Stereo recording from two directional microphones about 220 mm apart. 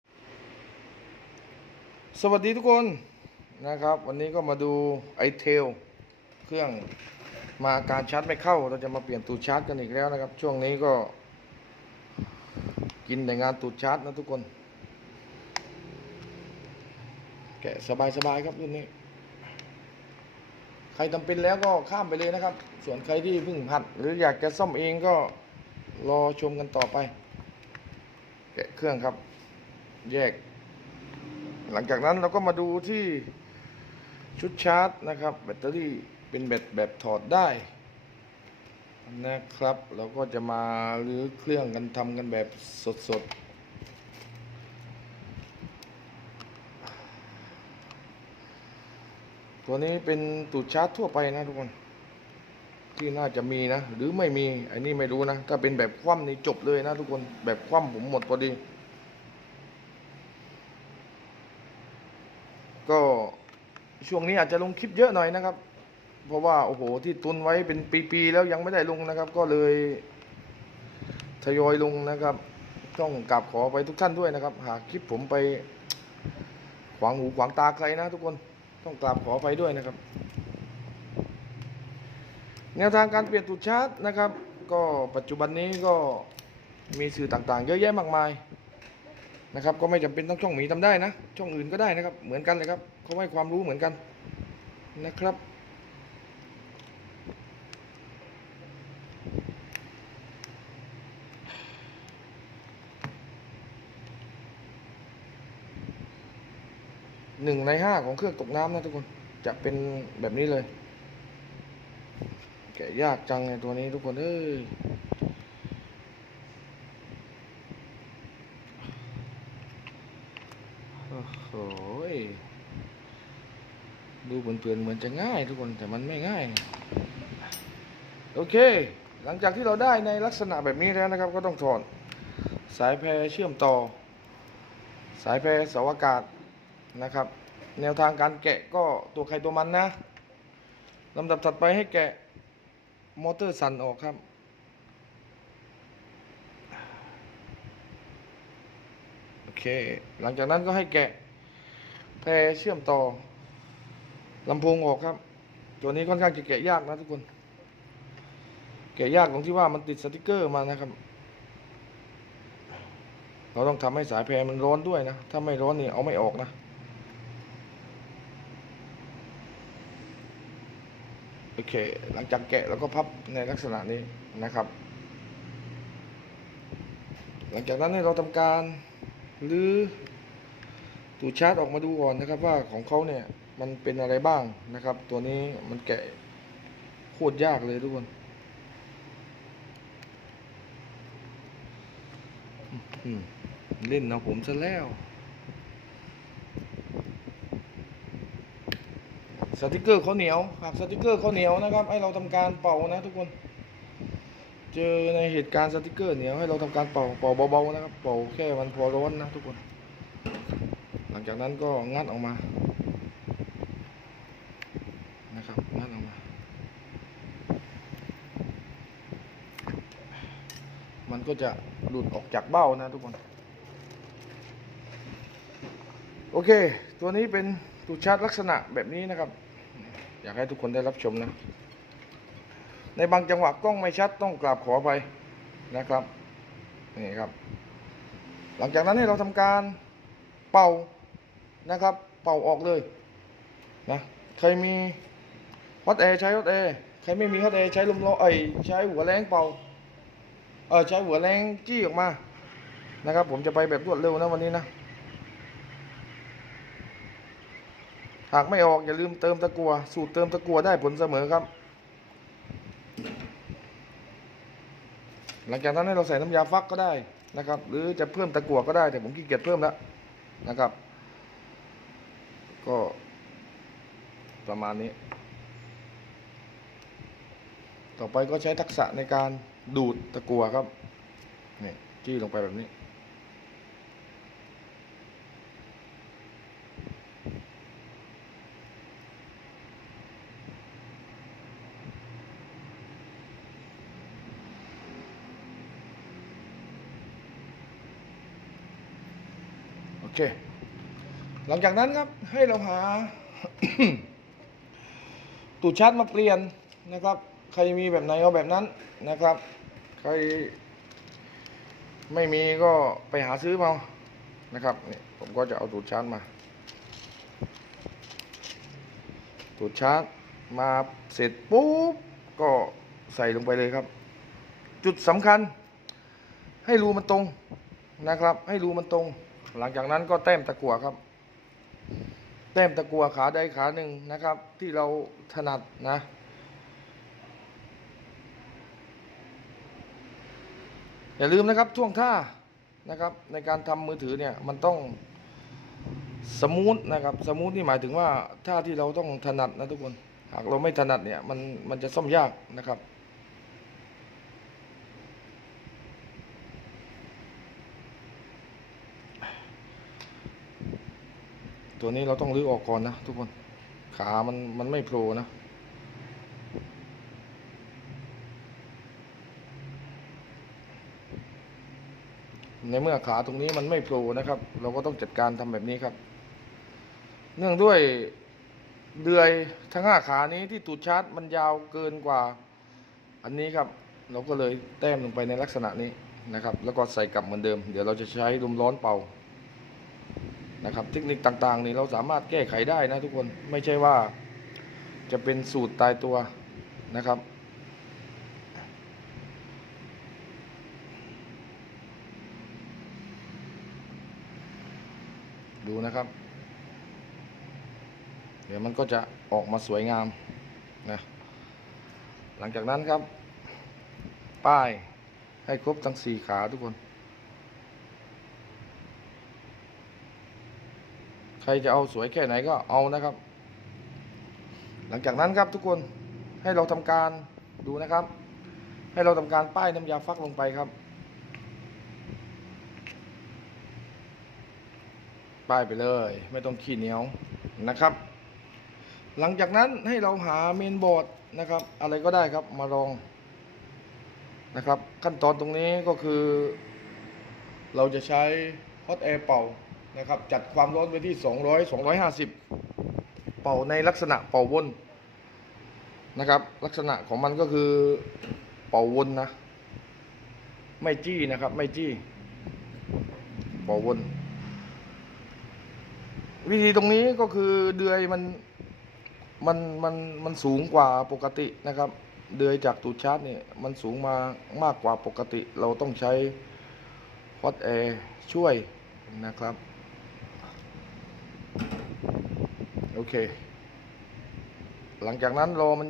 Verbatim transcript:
สวัสดีทุกคนนะครับวันนี้ก็มาดูไอเทลเครื่องมาการชาร์จไม่เข้าเราจะมาเปลี่ยนตูดชาร์จกันอีกแล้วนะครับช่วงนี้ก็กินแต่งานตูดชาร์จนะทุกคนแกะสบายๆครับรุ่นนี้ใครทำเป็นแล้วก็ข้ามไปเลยนะครับส่วนใครที่เพิ่งหัดหรืออยากจะซ่อมเองก็รอชมกันต่อไปแกะเครื่องครับแยกหลังจากนั้นเราก็มาดูที่ชุดชาร์จนะครับแบตเตอรี่เป็นแบตแบบถอดได้นะครับเราก็จะมารื้อเครื่องกันทำกันแบบสดๆตัวนี้เป็นตูดชาร์จทั่วไปนะทุกคนที่น่าจะมีนะหรือไม่มีอันนี้ไม่รู้นะถ้าเป็นแบบคว่ำนี่จบเลยนะทุกคนแบบคว่ำผมหมดพอดีก็ช่วงนี้อาจจะลงคลิปเยอะหน่อยนะครับเพราะว่าโอ้โหที่ตุนไว้เป็นปีๆแล้วยังไม่ได้ลงนะครับก็เลยทยอยลงนะครับต้องกราบขอไปทุกท่านด้วยนะครับหากคลิปผมไปขวางหูขวางตาใครนะทุกคนต้องกราบขอไปด้วยนะครับแนวทางการเปลี่ยนตูดชาร์จนะครับก็ปัจจุบันนี้ก็มีสื่อต่างๆเยอะแยะมากมายนะครับก็ไม่จำเป็นต้องช่องหมีทำได้นะช่องอื่นก็ได้นะครับเหมือนกันเลยครับเขาให้ความรู้เหมือนกันนะครับหนึ่งในห้าของเครื่องตกน้ำนะทุกคนจะเป็นแบบนี้เลยแกะยากจังในตัวนี้ทุกคนเอ้ยโอ้โหดูเปลือนๆเหมือนจะง่ายทุกคนแต่มันไม่ง่ายโอเคหลังจากที่เราได้ในลักษณะแบบนี้แล้วนะครับก็ต้องถอดสายแพรเชื่อมต่อสายแพรเสาอากาศนะครับแนวทางการแกะก็ตัวใครตัวมันนะลำดับถัดไปให้แกะมอเตอร์สั่นออกครับโอเคหลังจากนั้นก็ให้แกะแพรเชื่อมต่อลำโพงออกครับตัวนี้ค่อนข้างจะแกะยากนะทุกคนแกะยากตรงที่ว่ามันติดสติกเกอร์มานะครับเราต้องทำให้สายแพรมันร้อนด้วยนะถ้าไม่ร้อนนี่เอาไม่ออกนะโอเคหลังจากแกะแล้วก็พับในลักษณะนี้นะครับหลังจากนั้นเราทำการรื้อตูดชาร์จออกมาดูก่อนนะครับว่าของเขาเนี่ยมันเป็นอะไรบ้างนะครับตัวนี้มันแกะโคตรยากเลยทุกคนเล่นเอาผมซะแล้วสติกเกอร์เขาเหนียวหากสติกเกอร์เขาเหนียวนะครับให้เราทำการเป่านะทุกคนเจอในเหตุการณ์สติกเกอร์เหนียวให้เราทำการเป่าเป่าเบาๆนะครับเป่าแค่มันพอร้อนนะทุกคนหลังจากนั้นก็งัดออกมานะครับงัดออกมามันก็จะหลุดออกจากเบ้านะทุกคนโอเคตัวนี้เป็นตูดชาร์จลักษณะแบบนี้นะครับอยากให้ทุกคนได้รับชมนะในบางจังหวะกล้องไม่ชัดต้องกราบขอไปนะครับนี่ครับหลังจากนั้นให้เราทำการเป่านะครับเป่าออกเลยนะใครมีฮอตแอร์ใช้ฮอตแอร์ใครไม่มีฮอตแอร์ใช้ลมร้อนเอ้ยใช้หัวแรงเป่าเออใช้หัวแรงจี้ออกมานะครับผมจะไปแบบรวดเร็วนะวันนี้นะหากไม่ออกอย่าลืมเติมตะกั่วสูตรเติมตะกั่วได้ผลเสมอครับ หลังจากนั้นให้เราใส่น้ำยาฟักก็ได้นะครับหรือจะเพิ่มตะกั่วก็ได้แต่ผมขี้เกียจเพิ่มแล้วนะครับก็ประมาณนี้ต่อไปก็ใช้ทักษะในการดูดตะกั่วครับนี่จี้ลงไปแบบนี้โอเคหลังจากนั้นครับให้เราหา ตูดชาร์จมาเปลี่ยนนะครับใครมีแบบไหนเอาแบบนั้นนะครับใครไม่มีก็ไปหาซื้อมานะครับนี่ผมก็จะเอาตูดชาร์จมาตูดชาร์จมาเสร็จปุ๊บก็ใส่ลงไปเลยครับจุดสำคัญให้รูมันตรงนะครับให้รูมันตรงหลังจากนั้นก็แต้มตะกั่วครับแต้มตะกั่วขาใดขาหนึ่งนะครับที่เราถนัดนะอย่าลืมนะครับท่วงท่านะครับในการทำมือถือเนี่ยมันต้องสมูทนะครับสมูทนี่หมายถึงว่าท่าที่เราต้องถนัดนะทุกคนหากเราไม่ถนัดเนี่ยมันมันจะซ่อมยากนะครับตัวนี้เราต้องลื้อออกก่อนนะทุกคนขามันมันไม่โผล่นะในเมื่อขาตรงนี้มันไม่โผล่นะครับเราก็ต้องจัดการทำแบบนี้ครับเนื่องด้วยเดือยทั้งห้าขานี้ที่ตูดชาร์จมันยาวเกินกว่าอันนี้ครับเราก็เลยแต้มลงไปในลักษณะนี้นะครับแล้วก็ใส่กลับเหมือนเดิมเดี๋ยวเราจะใช้ลมร้อนเป่านะครับเทคนิคต่างๆนี่เราสามารถแก้ไขได้นะทุกคนไม่ใช่ว่าจะเป็นสูตรตายตัวนะครับดูนะครับเดี๋ยวมันก็จะออกมาสวยงามนะหลังจากนั้นครับป้ายให้ครบทั้งสี่ขาทุกคนใครจะเอาสวยแค่ไหนก็เอานะครับหลังจากนั้นครับทุกคนให้เราทำการดูนะครับให้เราทำการป้ายน้ำยาฟักลงไปครับป้ายไปเลยไม่ต้องขี้เหนียวนะครับหลังจากนั้นให้เราหาเมนบอร์ดนะครับอะไรก็ได้ครับมารองนะครับขั้นตอนตรงนี้ก็คือเราจะใช้ฮอตแอร์เป่านะครับจัดความร้อนไปที่สองร้อย สองร้อยห้าสิบเป่าในลักษณะเป่าวนนะครับลักษณะของมันก็คือเป่าวนนะไม่จี้นะครับไม่จี้เป่าวนวิธีตรงนี้ก็คือเดือยมันมันมันมันสูงกว่าปกตินะครับเดือยจากตูดชาร์จเนี่ยมันสูงมามากกว่าปกติเราต้องใช้ฮอตแอร์ช่วยนะครับโอเคหลังจากนั้นรอมัน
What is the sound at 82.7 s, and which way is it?
Speech, 15° left (ahead or behind).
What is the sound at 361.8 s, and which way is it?
Speech, 25° left (ahead or behind).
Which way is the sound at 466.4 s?
15° left (ahead or behind).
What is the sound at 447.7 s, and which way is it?
A man's voice, 25° left (ahead or behind).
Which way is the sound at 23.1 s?
20° left (ahead or behind).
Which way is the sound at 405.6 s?
15° left (ahead or behind).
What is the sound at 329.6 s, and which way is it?
A man's voice, 10° left (ahead or behind).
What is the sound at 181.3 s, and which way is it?
Speech, 35° left (ahead or behind).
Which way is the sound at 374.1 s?
10° left (ahead or behind).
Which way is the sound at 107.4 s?
20° left (ahead or behind).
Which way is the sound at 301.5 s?
25° left (ahead or behind).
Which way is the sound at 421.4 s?
25° left (ahead or behind).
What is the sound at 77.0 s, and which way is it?
Speech, 15° left (ahead or behind).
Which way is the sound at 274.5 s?
5° left (ahead or behind).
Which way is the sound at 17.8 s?
35° left (ahead or behind).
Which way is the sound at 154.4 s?
30° left (ahead or behind).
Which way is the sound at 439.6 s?
40° left (ahead or behind).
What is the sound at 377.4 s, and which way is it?
Speech, 20° left (ahead or behind).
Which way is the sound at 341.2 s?
20° left (ahead or behind).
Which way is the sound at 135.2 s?
15° left (ahead or behind).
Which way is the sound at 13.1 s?
20° left (ahead or behind).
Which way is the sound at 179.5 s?
35° left (ahead or behind).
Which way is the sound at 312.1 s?
15° left (ahead or behind).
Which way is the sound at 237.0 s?
5° left (ahead or behind).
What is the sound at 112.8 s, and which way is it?
Speech, 20° left (ahead or behind).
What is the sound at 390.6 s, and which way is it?
Speech, 25° left (ahead or behind).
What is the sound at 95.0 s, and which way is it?
Speech, 30° left (ahead or behind).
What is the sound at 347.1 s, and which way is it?
Speech, 30° left (ahead or behind).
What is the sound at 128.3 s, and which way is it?
Speech, 20° left (ahead or behind).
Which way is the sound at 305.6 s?
30° left (ahead or behind).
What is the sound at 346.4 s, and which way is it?
A man's voice, 25° left (ahead or behind).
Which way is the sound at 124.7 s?
25° left (ahead or behind).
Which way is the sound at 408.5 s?
30° left (ahead or behind).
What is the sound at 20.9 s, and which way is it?
A man's voice, 20° left (ahead or behind).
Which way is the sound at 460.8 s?
10° left (ahead or behind).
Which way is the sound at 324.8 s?
10° left (ahead or behind).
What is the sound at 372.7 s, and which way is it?
Speech, 20° left (ahead or behind).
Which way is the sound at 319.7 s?
20° left (ahead or behind).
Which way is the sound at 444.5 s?
20° left (ahead or behind).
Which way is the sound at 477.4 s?
20° left (ahead or behind).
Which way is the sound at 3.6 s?
15° left (ahead or behind).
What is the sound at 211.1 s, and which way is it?
Speech, 25° left (ahead or behind).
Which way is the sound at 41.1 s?
25° left (ahead or behind).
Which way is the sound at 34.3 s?
15° left (ahead or behind).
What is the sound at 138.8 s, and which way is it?
Speech, 25° left (ahead or behind).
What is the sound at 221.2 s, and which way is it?
Speech, 20° left (ahead or behind).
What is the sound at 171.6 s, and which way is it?
A man's voice, 25° left (ahead or behind).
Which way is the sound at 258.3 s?
15° left (ahead or behind).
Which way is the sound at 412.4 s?
10° left (ahead or behind).